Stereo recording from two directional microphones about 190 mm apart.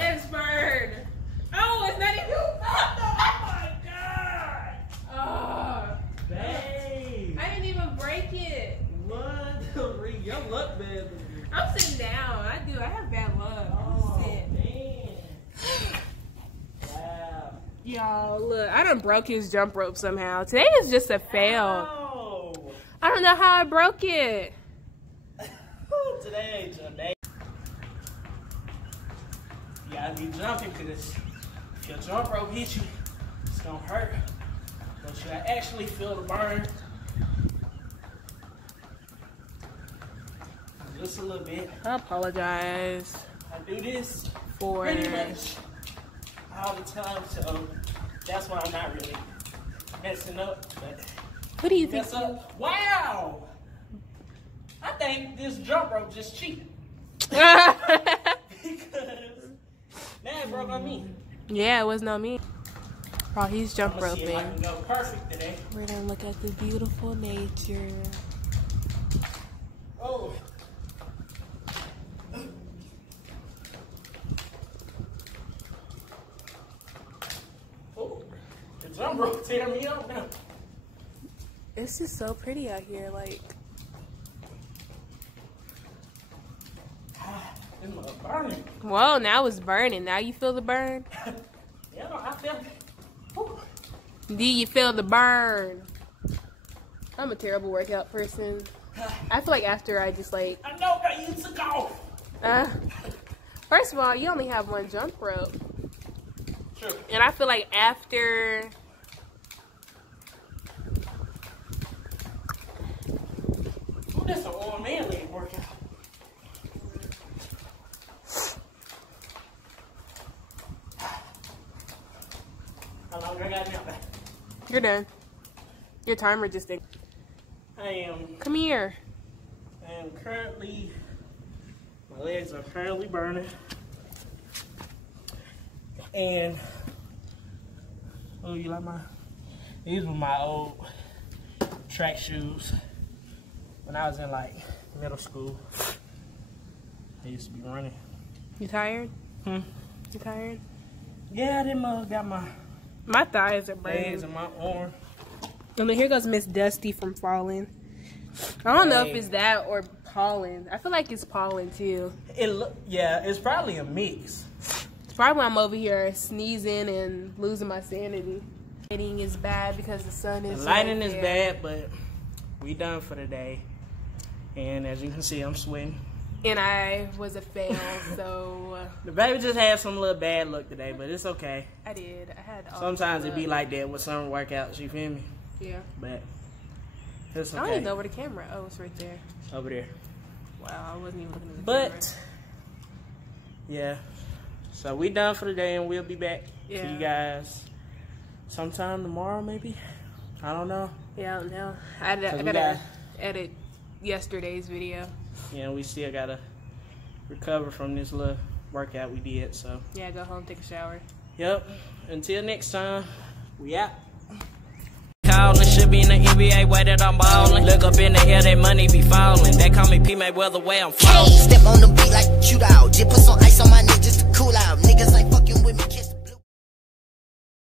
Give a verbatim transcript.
Expert. Oh, it's not even. Oh my god. Oh. Dang. I didn't even break it. What? Your luck, man. I'm sitting down. I do. I have bad luck. Oh, man. Wow. Y'all, look. I done broke his jump rope somehow. Today is just a fail. Ow. I don't know how I broke it. Today, today. You gotta be jumping because if your jump rope hits you, it's gonna hurt. But you gotta actually feel the burn. Just a little bit. I apologize. I do this for pretty much all the time, so that's why I'm not really messing up. But what do you think? Up. Wow! I think this jump rope just cheated. Because now it broke on me. Yeah, it wasn't on me. Oh, he's jump roping. See if I can go perfect today. We're gonna look at the beautiful nature. Oh. Oh. The jump rope tear me up now. It's just so pretty out here, like. Burning. Whoa, now it's burning. Now you feel the burn? Yeah, I feel it. Do you feel the burn? I'm a terrible workout person. I feel like after I just like... I know I used to go. Uh, first of all, you only have one jump rope. True. And I feel like after... Oh, that's an old man leg workout. How long I got now? You're done. Your timer just did. I am. Come here. I am currently. My legs are currently burning, and oh, you like my? These were my old track shoes when I was in like middle school. I used to be running. You tired? Hmm. You tired? Yeah, them uh, got my. My thighs are burning. And my arm. And then here goes Miss Dusty from falling. I don't know hey. if it's that or pollen. I feel like it's pollen too. It look, yeah, it's probably a mix. It's probably when I'm over here sneezing and losing my sanity. Lighting is bad because the sun is. The lighting right is bad, but we done for the day. And as you can see, I'm sweating. And I was a fail, so... The baby just had some little bad luck today, but it's okay. I did. I had all Sometimes it be like that with some workouts, you feel me? Yeah. But it's okay. I don't even know where the camera... Oh, it's right there. Over there. Wow, I wasn't even looking at the but, camera. But, yeah. So we done for the day, and we'll be back yeah. to you guys sometime tomorrow, maybe? I don't know. Yeah, I don't know. I, I gotta got, edit yesterday's video. Yeah, we still gotta recover from this little workout we did, so. Yeah, go home, take a shower. Yep. Until next time, we out. Calling, should be in the N B A way that I'm ballin'. Look up in the air, that money be falling. They call me P Mayweather, the way I'm falling. Hey, step on the beat like a shootout. Just put some ice on my neck just to cool out. Niggas ain't fucking with me, kiss.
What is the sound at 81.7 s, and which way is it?
Speech, 15° right (ahead or behind).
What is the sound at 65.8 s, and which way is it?
A woman's voice, 25° right (ahead or behind).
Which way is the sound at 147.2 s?
5° left (ahead or behind).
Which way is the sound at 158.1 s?
Centre (ahead or behind).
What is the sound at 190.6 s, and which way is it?
Speech, 5° left (ahead or behind).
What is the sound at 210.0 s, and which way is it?
Speech, 10° left (ahead or behind).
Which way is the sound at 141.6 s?
25° left (ahead or behind).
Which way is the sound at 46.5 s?
Centre (ahead or behind).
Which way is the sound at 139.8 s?
25° left (ahead or behind).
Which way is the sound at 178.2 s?
5° left (ahead or behind).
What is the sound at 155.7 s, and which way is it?
Speech, 30° left (ahead or behind).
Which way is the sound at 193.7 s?
10° right (ahead or behind).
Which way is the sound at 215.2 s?
Centre (ahead or behind).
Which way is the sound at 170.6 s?
5° right (ahead or behind).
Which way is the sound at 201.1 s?
10° left (ahead or behind).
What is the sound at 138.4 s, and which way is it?
Speech, 5° left (ahead or behind).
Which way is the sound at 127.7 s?
Centre (ahead or behind).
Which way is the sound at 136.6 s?
15° left (ahead or behind).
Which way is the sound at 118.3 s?
15° left (ahead or behind).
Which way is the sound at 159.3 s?
10° left (ahead or behind).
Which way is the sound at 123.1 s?
15° left (ahead or behind).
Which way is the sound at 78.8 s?
10° left (ahead or behind).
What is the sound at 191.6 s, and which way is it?
Speech, 10° right (ahead or behind).